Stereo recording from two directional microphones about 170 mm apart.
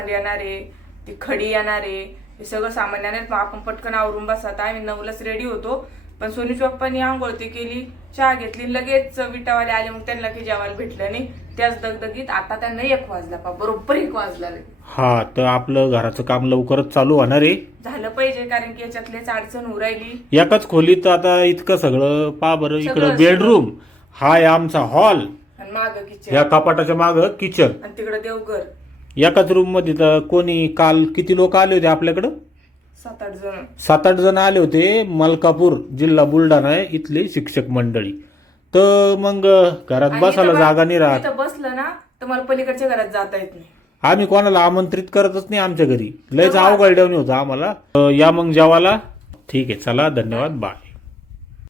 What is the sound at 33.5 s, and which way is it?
Speech, 15° left (ahead or behind).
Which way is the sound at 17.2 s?
15° left (ahead or behind).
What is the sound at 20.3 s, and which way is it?
A man's voice, 10° left (ahead or behind).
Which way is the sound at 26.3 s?
10° left (ahead or behind).